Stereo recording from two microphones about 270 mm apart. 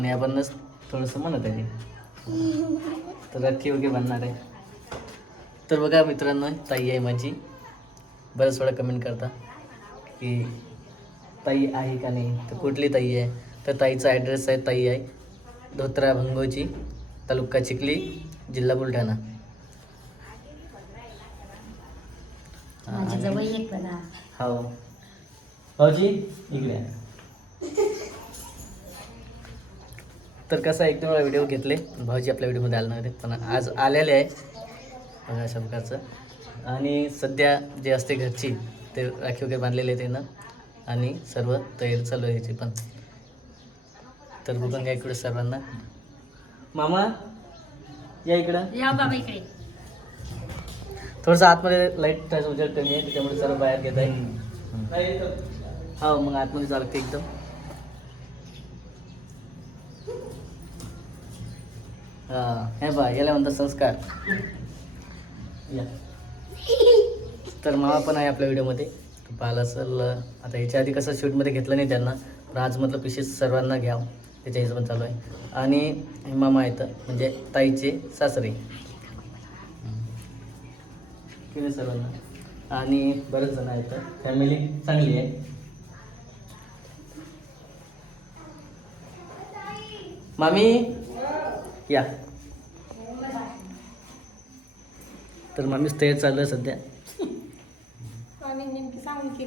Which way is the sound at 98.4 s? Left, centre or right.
Left.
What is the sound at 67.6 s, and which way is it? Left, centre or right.
A man's voice, centre.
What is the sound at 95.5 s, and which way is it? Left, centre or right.
A man's voice, centre.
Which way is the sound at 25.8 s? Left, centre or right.
Centre.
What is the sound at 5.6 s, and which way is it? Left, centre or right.
Speech, centre.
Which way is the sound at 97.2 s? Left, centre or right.
Centre.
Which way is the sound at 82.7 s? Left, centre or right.
Centre.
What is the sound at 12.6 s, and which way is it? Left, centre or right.
Speech, centre.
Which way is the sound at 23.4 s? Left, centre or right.
Centre.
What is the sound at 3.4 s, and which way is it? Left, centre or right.
Speech, centre.